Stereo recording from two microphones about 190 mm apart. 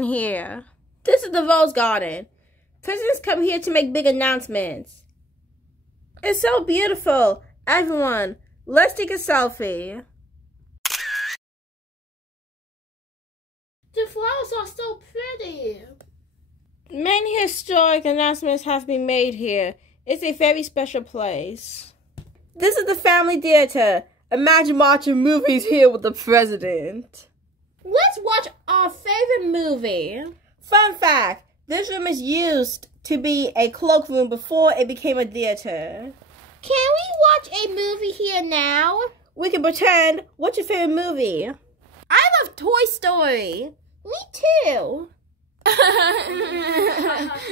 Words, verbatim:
here. This is the Rose Garden. Presidents come here to make big announcements. It's so beautiful. Everyone, let's take a selfie. The flowers are so pretty. Many historic announcements have been made here. It's a very special place. This is the family theater. Imagine watching movies here with the president. Let's watch our favorite movie. Fun fact, this room is used to be a cloakroom before it became a theater. Can we watch a movie here now? We can pretend. What's your favorite movie? I love Toy Story. Me too.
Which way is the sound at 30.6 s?
20° right (ahead or behind).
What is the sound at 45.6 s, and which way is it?
Speech, 60° right (ahead or behind).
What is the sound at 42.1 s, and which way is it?
Speech, 60° right (ahead or behind).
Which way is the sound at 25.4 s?
25° left (ahead or behind).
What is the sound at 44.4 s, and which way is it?
A child's voice, 40° right (ahead or behind).